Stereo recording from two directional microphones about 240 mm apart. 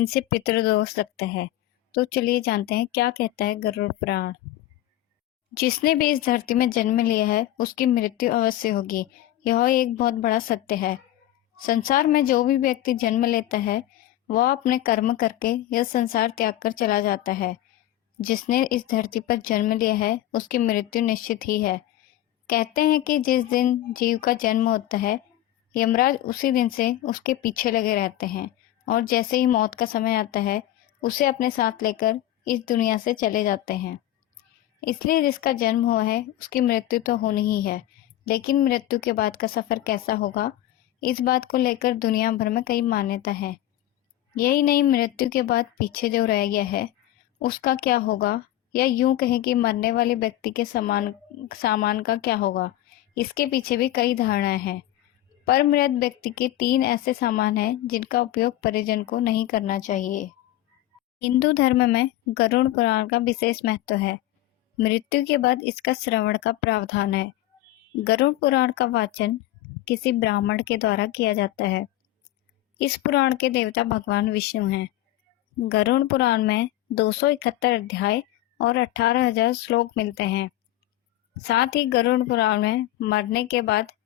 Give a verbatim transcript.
इनसे पितृदोष लगता है। तो चलिए जानते हैं क्या कहता है गरुड़ पुराण। जिसने भी इस धरती में जन्म लिया है उसकी मृत्यु अवश्य होगी, यह एक बहुत बड़ा सत्य है। संसार में जो भी व्यक्ति जन्म लेता है वह अपने कर्म करके यह संसार त्याग कर चला जाता है। जिसने इस धरती पर जन्म लिया है उसकी मृत्यु निश्चित ही है। कहते हैं कि जिस दिन जीव का जन्म होता है यमराज उसी दिन से उसके पीछे लगे रहते हैं और जैसे ही मौत का समय आता है उसे अपने साथ लेकर इस दुनिया से चले जाते हैं। इसलिए जिसका जन्म हुआ है उसकी मृत्यु तो होनी ही है, लेकिन मृत्यु के बाद का सफ़र कैसा होगा इस बात को लेकर दुनिया भर में कई मान्यता है। यही नहीं, मृत्यु के बाद पीछे जो रह गया है उसका क्या होगा, या यूं कहें कि मरने वाले व्यक्ति के सामान सामान का क्या होगा, इसके पीछे भी कई धारणाएं हैं। पर मृत व्यक्ति के तीन ऐसे सामान हैं जिनका उपयोग परिजन को नहीं करना चाहिए। हिंदू धर्म में गरुड़ पुराण का विशेष महत्व है। मृत्यु के बाद इसका श्रवण का प्रावधान है। गरुड़ पुराण का वाचन किसी ब्राह्मण के द्वारा किया जाता है। इस पुराण के देवता भगवान विष्णु हैं। गरुड़ पुराण में दो सौ इकहत्तर अध्याय और अठारह हजार श्लोक मिलते हैं। साथ ही गरुड़ पुराण में मरने के बाद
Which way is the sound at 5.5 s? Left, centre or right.
Left.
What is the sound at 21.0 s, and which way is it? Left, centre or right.
Speech, left.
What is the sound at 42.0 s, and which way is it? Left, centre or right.
A woman's voice, left.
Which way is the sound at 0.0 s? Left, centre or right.
Left.